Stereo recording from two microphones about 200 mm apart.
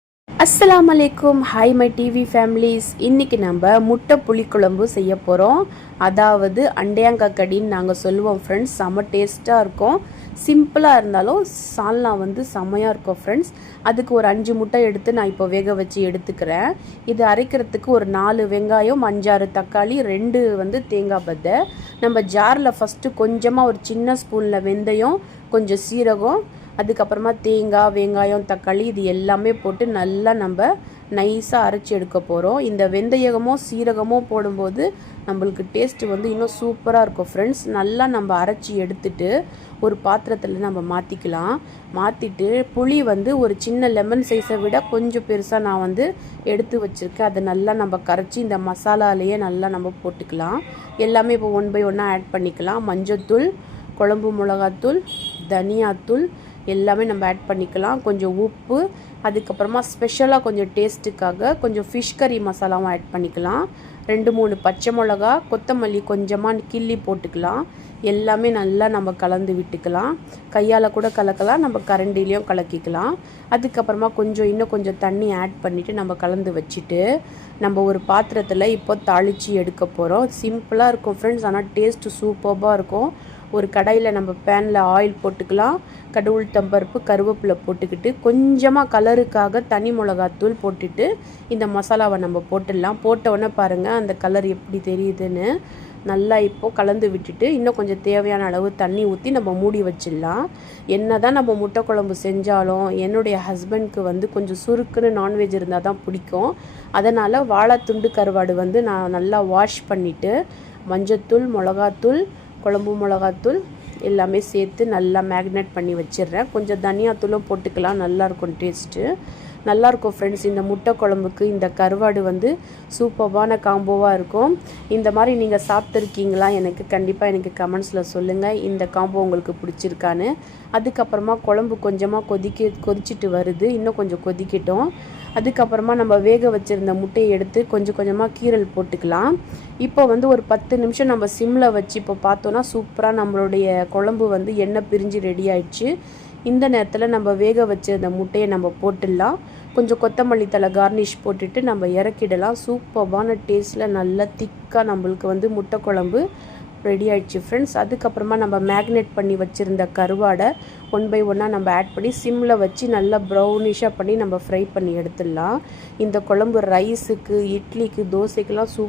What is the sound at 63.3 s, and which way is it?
Speech, 15° left (ahead or behind).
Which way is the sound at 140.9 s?
15° left (ahead or behind).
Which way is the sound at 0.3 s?
10° left (ahead or behind).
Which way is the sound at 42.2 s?
15° left (ahead or behind).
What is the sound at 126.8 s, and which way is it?
A woman's voice, 10° left (ahead or behind).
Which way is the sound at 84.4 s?
10° left (ahead or behind).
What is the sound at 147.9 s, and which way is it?
A woman's voice, 15° left (ahead or behind).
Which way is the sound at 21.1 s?
15° left (ahead or behind).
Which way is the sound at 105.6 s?
15° left (ahead or behind).